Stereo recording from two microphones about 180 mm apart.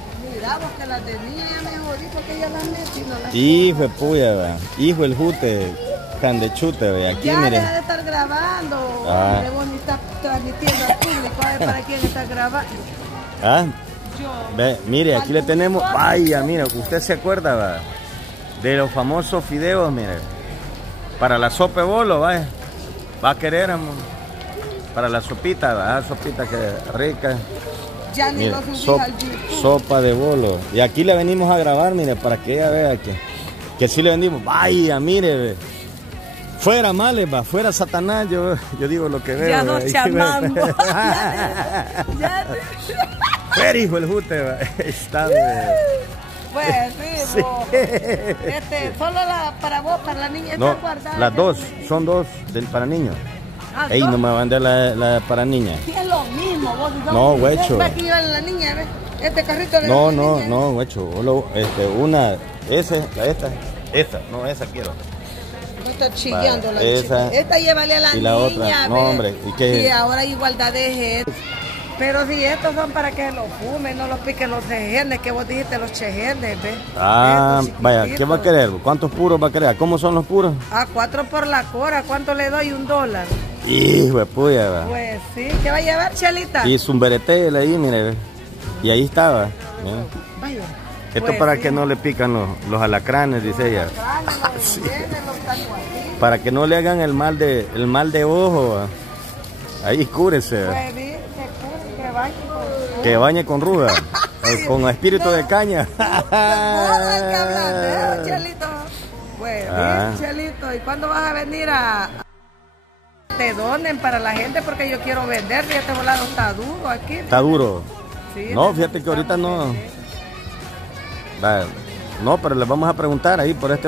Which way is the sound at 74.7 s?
75° right (ahead or behind).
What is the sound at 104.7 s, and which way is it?
A man's voice, 25° right (ahead or behind).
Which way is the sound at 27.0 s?
20° right (ahead or behind).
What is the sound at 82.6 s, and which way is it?
Speech, 10° right (ahead or behind).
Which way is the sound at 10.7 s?
35° right (ahead or behind).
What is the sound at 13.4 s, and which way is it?
Speech, 25° right (ahead or behind).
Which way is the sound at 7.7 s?
20° right (ahead or behind).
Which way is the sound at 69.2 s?
25° right (ahead or behind).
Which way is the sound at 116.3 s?
10° right (ahead or behind).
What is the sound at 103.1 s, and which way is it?
Speech, 20° right (ahead or behind).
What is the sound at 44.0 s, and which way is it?
Speech, 5° right (ahead or behind).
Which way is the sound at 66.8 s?
20° right (ahead or behind).